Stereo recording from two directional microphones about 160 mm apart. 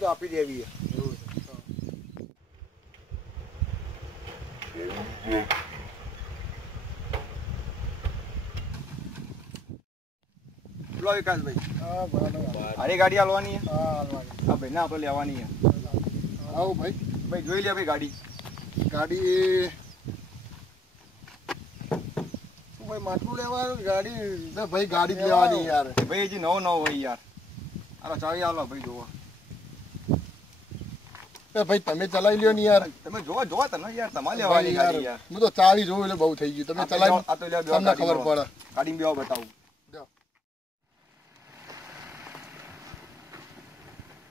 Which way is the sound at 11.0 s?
15° right (ahead or behind).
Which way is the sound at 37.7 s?
5° left (ahead or behind).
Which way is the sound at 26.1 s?
30° right (ahead or behind).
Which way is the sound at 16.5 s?
10° right (ahead or behind).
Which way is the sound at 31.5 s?
10° left (ahead or behind).